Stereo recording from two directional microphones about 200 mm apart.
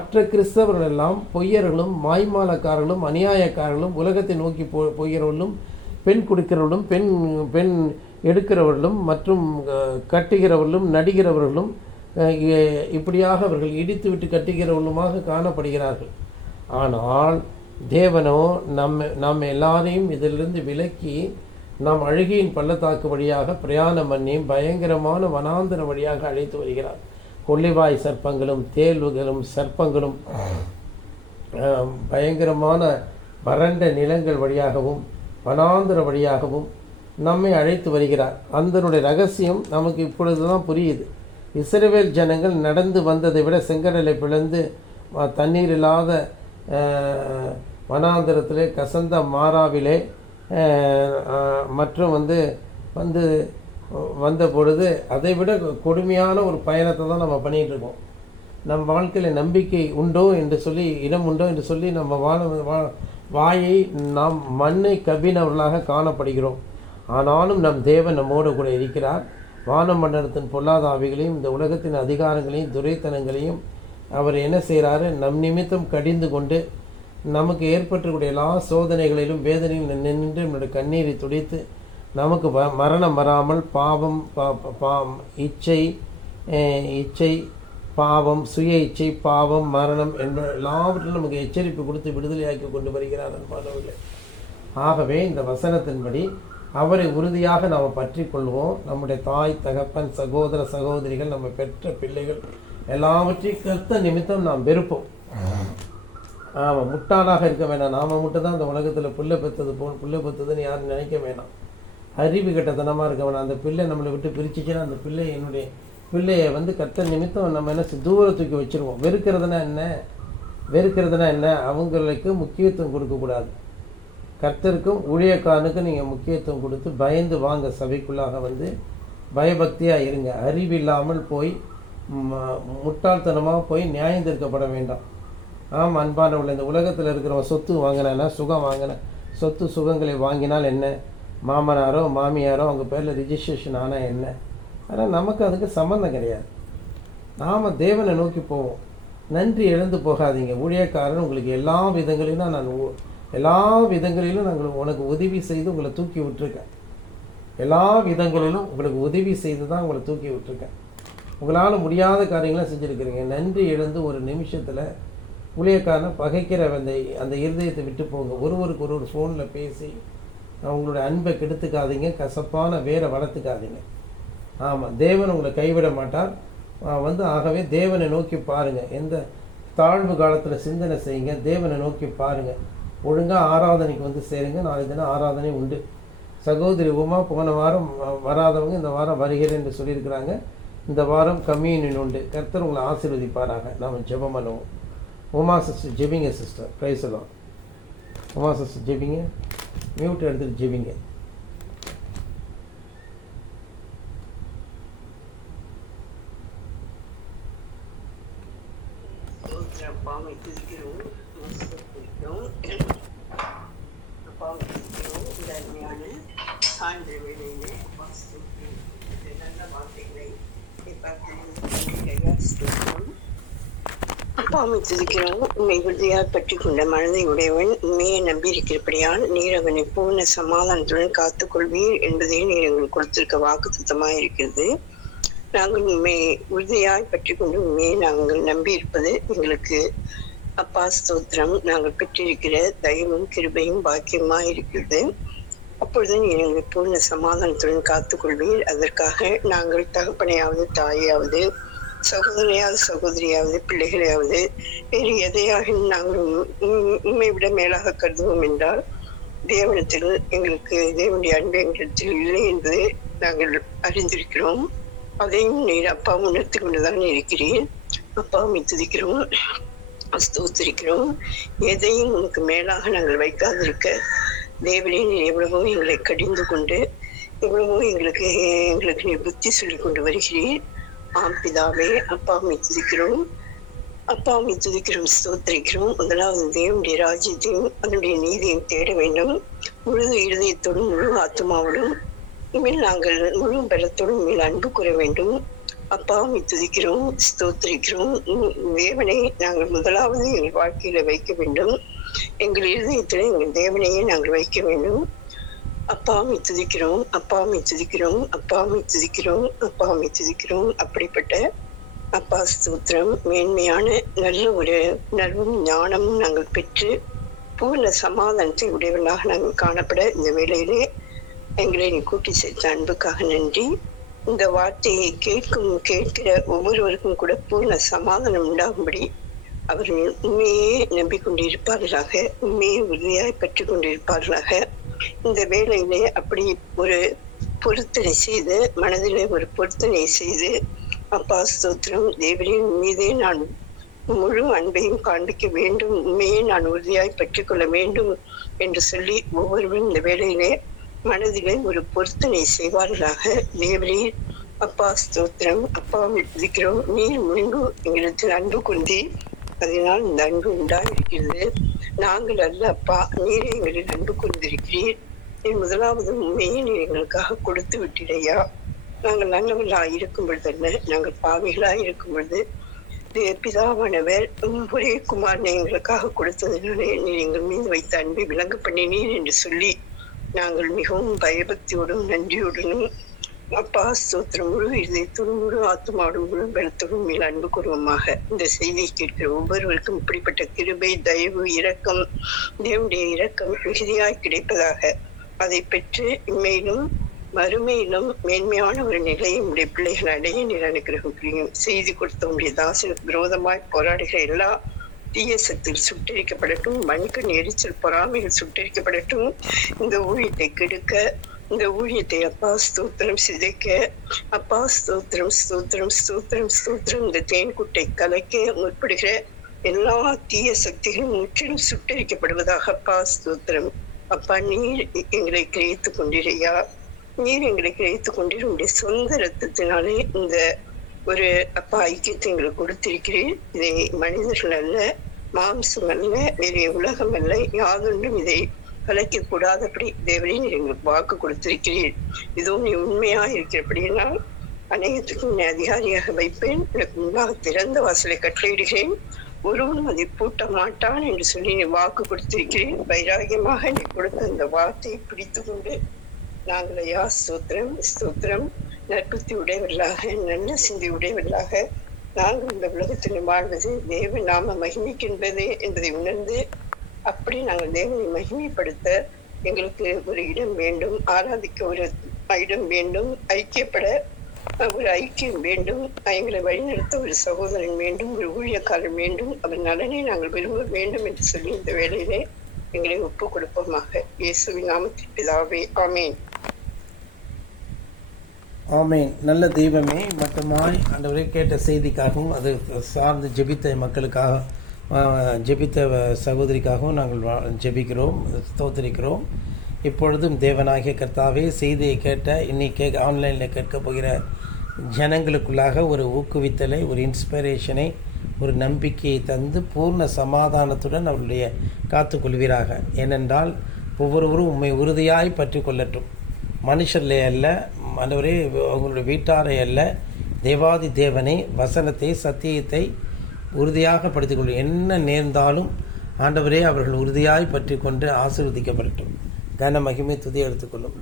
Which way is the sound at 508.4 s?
55° left (ahead or behind).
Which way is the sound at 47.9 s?
25° left (ahead or behind).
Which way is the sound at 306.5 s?
70° left (ahead or behind).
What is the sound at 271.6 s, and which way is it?
A man's voice, 75° left (ahead or behind).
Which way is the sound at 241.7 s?
55° left (ahead or behind).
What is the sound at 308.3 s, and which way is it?
A man's voice, 55° left (ahead or behind).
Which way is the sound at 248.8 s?
75° left (ahead or behind).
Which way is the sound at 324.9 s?
75° left (ahead or behind).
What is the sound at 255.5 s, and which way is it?
A man's voice, 70° left (ahead or behind).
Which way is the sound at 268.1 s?
60° left (ahead or behind).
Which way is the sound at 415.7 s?
55° left (ahead or behind).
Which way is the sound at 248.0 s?
65° left (ahead or behind).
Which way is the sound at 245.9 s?
75° left (ahead or behind).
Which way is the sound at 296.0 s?
75° left (ahead or behind).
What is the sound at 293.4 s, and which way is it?
A man's voice, 65° left (ahead or behind).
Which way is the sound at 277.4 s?
70° left (ahead or behind).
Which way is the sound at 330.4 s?
80° left.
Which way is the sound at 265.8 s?
50° left (ahead or behind).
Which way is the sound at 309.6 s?
50° left (ahead or behind).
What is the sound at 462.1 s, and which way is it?
A woman's voice, 30° left (ahead or behind).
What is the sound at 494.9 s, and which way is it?
Speech, 55° left (ahead or behind).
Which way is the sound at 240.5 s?
55° left (ahead or behind).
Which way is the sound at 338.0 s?
80° left.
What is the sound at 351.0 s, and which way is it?
Speech, 75° left (ahead or behind).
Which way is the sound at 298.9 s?
75° left (ahead or behind).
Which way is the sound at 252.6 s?
45° left (ahead or behind).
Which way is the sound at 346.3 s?
65° left (ahead or behind).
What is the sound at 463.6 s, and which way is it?
A man's voice, 30° left (ahead or behind).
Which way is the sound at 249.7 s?
80° left.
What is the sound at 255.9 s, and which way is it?
A man's voice, 60° left (ahead or behind).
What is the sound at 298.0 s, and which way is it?
Speech, 50° left (ahead or behind).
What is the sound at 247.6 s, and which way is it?
Speech, 45° left (ahead or behind).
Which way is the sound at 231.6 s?
75° left (ahead or behind).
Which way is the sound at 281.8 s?
70° left (ahead or behind).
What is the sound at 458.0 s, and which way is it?
A woman's voice, 45° left (ahead or behind).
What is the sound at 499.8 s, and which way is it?
Speech, 45° left (ahead or behind).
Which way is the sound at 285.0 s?
45° left (ahead or behind).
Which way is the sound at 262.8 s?
50° left (ahead or behind).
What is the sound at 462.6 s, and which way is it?
Speech, 45° left (ahead or behind).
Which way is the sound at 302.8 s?
85° left.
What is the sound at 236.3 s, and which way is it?
A man's voice, 75° left (ahead or behind).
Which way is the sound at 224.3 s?
70° left (ahead or behind).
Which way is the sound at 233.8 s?
45° left (ahead or behind).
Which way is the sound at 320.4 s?
90° left.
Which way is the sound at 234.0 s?
75° left (ahead or behind).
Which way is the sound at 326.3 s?
70° left (ahead or behind).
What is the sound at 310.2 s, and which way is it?
Speech, 75° left (ahead or behind).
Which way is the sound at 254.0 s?
80° left.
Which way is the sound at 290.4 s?
45° left (ahead or behind).